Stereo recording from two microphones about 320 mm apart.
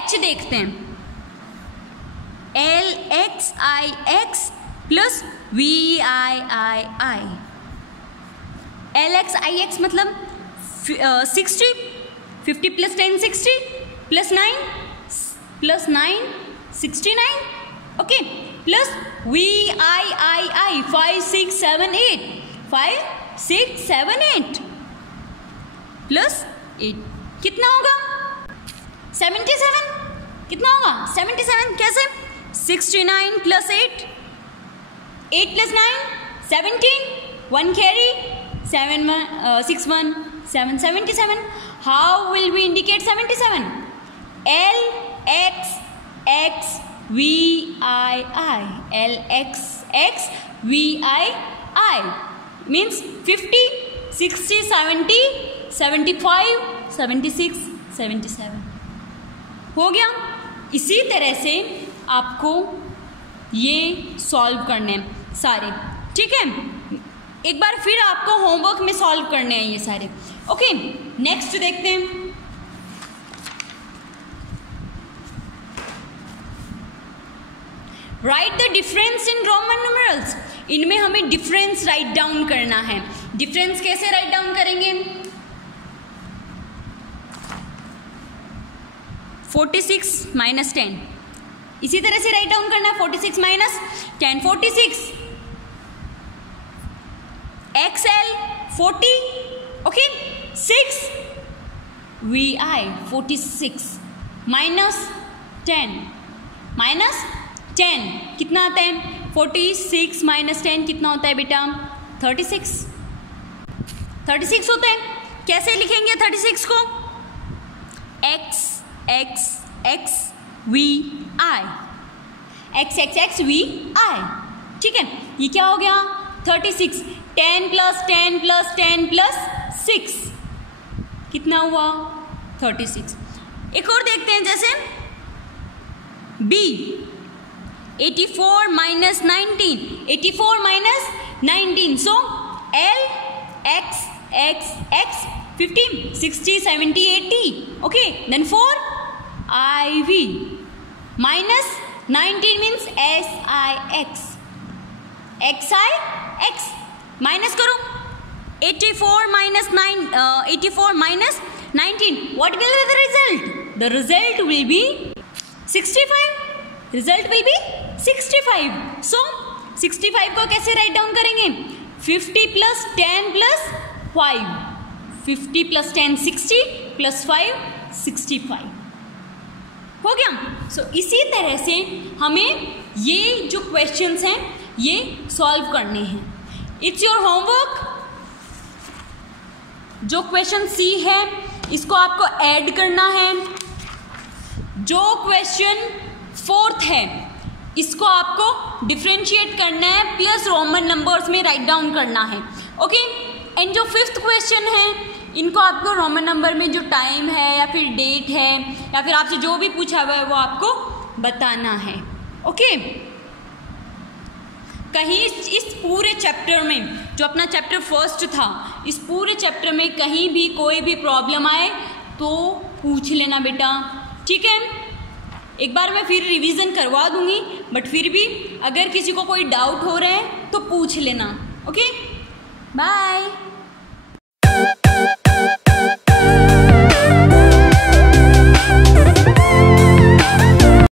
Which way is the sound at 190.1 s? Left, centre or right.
Centre.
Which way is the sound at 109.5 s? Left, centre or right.
Left.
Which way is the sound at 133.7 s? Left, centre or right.
Left.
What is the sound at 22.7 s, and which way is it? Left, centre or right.
A woman's voice, left.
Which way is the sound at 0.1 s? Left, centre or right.
Left.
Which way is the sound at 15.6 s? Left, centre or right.
Left.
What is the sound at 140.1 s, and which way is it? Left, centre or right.
A woman's voice, centre.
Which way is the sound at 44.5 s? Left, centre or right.
Left.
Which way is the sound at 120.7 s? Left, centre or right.
Left.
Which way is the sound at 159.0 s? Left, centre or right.
Left.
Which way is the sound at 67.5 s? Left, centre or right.
Left.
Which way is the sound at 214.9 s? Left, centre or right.
Left.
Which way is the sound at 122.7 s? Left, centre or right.
Left.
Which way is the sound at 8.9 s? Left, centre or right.
Left.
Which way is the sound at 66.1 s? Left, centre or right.
Left.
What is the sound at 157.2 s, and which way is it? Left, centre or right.
A woman's voice, left.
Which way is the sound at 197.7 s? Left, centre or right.
Centre.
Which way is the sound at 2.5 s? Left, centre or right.
Left.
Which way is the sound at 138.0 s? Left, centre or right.
Left.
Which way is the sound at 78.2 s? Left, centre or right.
Left.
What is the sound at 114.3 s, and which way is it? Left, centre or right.
A woman's voice, left.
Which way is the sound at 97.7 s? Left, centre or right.
Left.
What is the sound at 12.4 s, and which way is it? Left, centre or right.
A woman's voice, left.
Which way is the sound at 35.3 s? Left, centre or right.
Centre.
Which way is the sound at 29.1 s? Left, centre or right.
Left.